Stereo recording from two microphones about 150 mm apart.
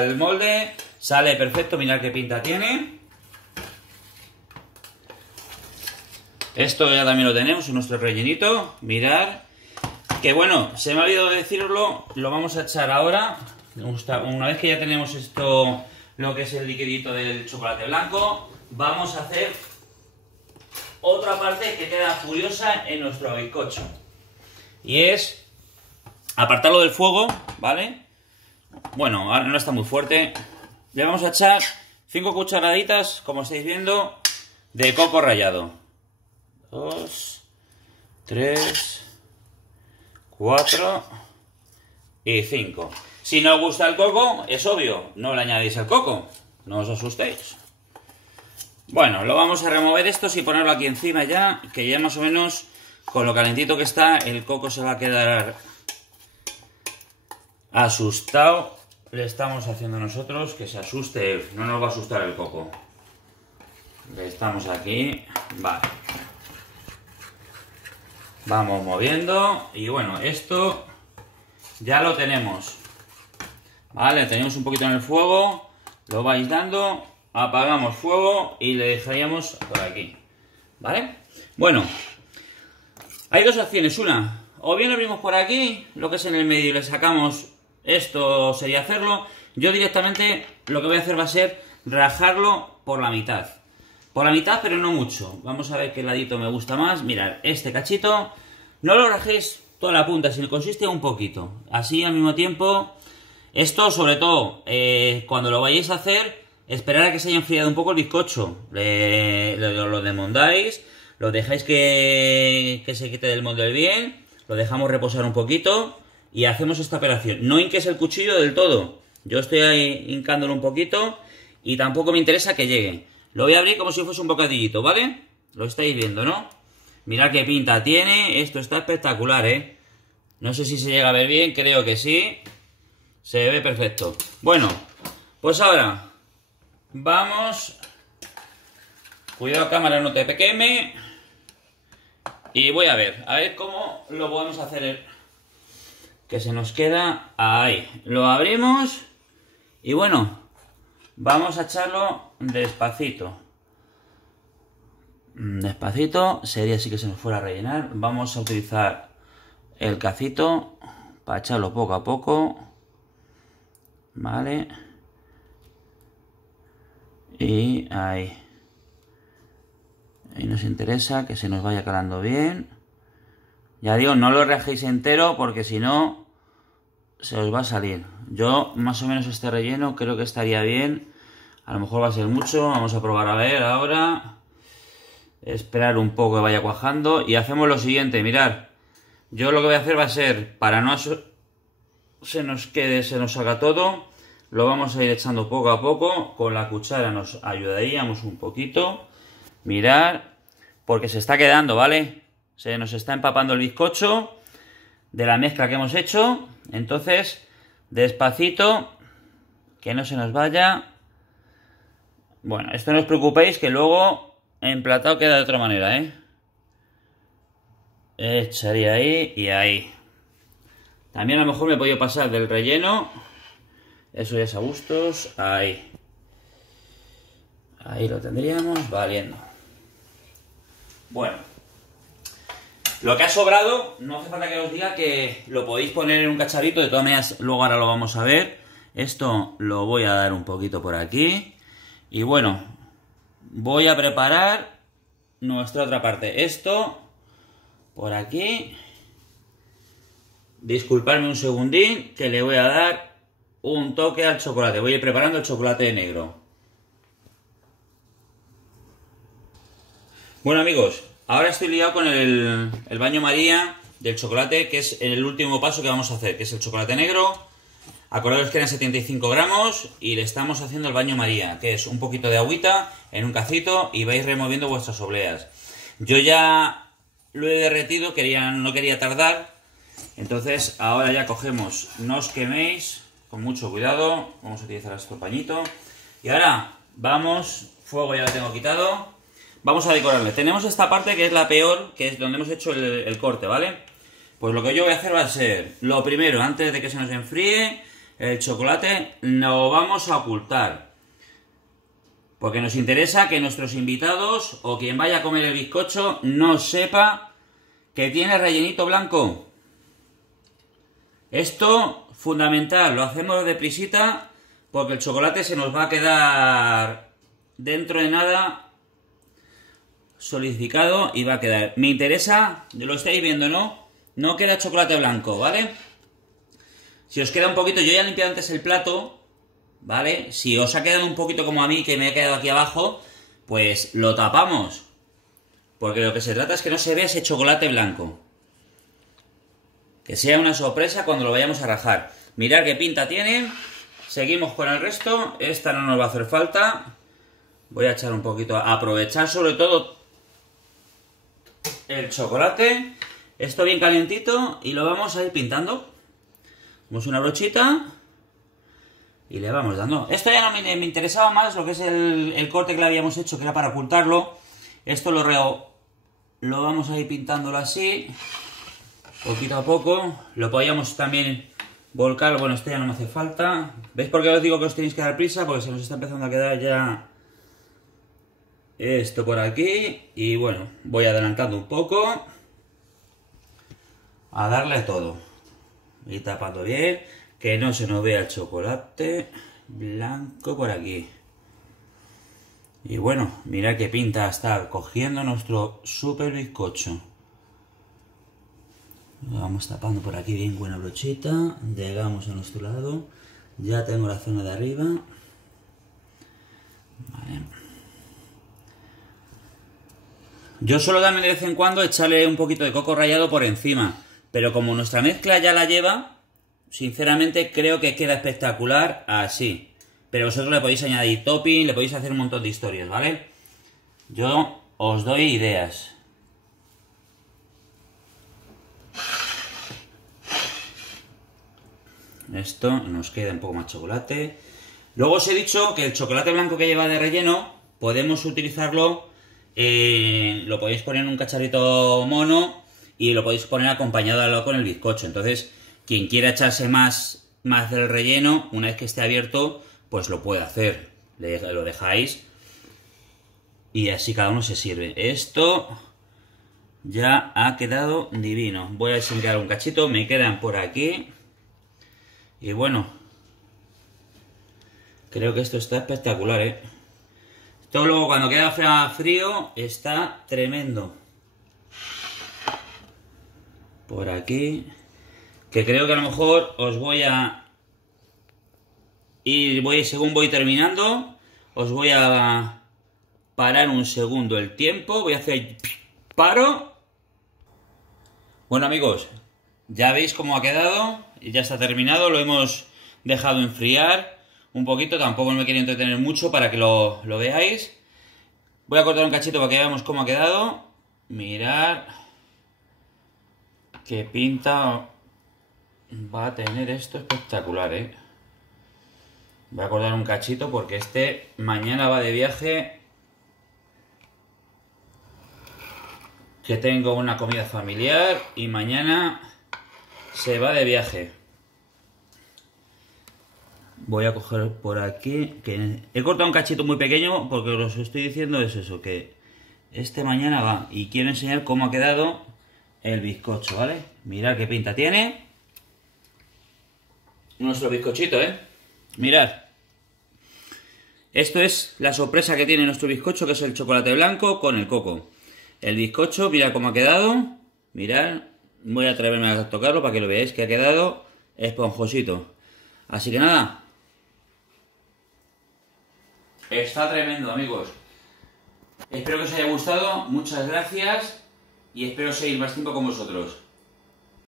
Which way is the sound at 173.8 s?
15° left (ahead or behind).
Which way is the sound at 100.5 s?
50° right (ahead or behind).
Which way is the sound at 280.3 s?
60° right (ahead or behind).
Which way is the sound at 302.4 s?
70° right (ahead or behind).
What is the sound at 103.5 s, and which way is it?
Speech, 35° right (ahead or behind).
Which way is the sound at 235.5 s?
55° left (ahead or behind).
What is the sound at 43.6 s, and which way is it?
A man's voice, 65° right (ahead or behind).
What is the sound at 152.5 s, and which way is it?
Speech, centre (ahead or behind).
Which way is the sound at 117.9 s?
35° right (ahead or behind).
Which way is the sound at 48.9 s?
60° right (ahead or behind).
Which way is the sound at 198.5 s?
35° left (ahead or behind).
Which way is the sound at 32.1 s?
55° right (ahead or behind).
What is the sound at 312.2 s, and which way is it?
Mantra, 35° right (ahead or behind).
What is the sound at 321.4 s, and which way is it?
Speech, 45° right (ahead or behind).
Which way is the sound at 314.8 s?
45° right (ahead or behind).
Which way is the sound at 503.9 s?
55° right (ahead or behind).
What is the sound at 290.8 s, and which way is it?
Speech, 65° right (ahead or behind).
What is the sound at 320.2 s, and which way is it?
Speech, 75° right (ahead or behind).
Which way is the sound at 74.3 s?
55° right (ahead or behind).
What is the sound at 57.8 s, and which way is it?
Speech, 65° right (ahead or behind).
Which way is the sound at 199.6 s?
10° left (ahead or behind).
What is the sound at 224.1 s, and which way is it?
Speech, 20° left (ahead or behind).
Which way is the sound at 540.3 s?
65° right (ahead or behind).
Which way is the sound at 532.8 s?
60° right (ahead or behind).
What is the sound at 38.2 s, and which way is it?
Coin, 65° right (ahead or behind).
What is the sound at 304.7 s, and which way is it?
Speech, 35° right (ahead or behind).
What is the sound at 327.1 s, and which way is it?
A man's voice, 75° right (ahead or behind).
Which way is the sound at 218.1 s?
40° right (ahead or behind).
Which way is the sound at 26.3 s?
50° right (ahead or behind).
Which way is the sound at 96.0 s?
55° right (ahead or behind).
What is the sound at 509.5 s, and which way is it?
Speech, 60° right (ahead or behind).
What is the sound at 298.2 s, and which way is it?
Speech, 90° right.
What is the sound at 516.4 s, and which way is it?
Speech, 45° right (ahead or behind).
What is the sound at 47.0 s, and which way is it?
Speech, 60° right (ahead or behind).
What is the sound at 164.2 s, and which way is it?
Speech, 10° left (ahead or behind).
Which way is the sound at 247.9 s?
60° left (ahead or behind).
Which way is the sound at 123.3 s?
45° right (ahead or behind).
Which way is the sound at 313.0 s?
45° right (ahead or behind).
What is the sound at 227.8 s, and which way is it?
Speech, 25° left (ahead or behind).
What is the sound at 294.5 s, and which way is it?
Speech, 65° right (ahead or behind).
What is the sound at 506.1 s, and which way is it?
Speech, 55° right (ahead or behind).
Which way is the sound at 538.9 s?
50° right (ahead or behind).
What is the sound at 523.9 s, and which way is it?
Speech, 50° right (ahead or behind).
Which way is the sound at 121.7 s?
35° right (ahead or behind).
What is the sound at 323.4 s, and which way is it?
A man's voice, 85° right.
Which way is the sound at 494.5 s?
55° right (ahead or behind).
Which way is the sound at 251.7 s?
60° right (ahead or behind).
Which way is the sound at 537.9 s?
60° right (ahead or behind).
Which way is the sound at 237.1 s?
20° left (ahead or behind).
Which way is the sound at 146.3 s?
30° left (ahead or behind).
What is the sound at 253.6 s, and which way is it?
Speech, 15° left (ahead or behind).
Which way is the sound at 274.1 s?
40° right (ahead or behind).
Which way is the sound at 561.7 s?
30° right (ahead or behind).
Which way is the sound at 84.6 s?
50° right (ahead or behind).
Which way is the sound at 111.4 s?
40° right (ahead or behind).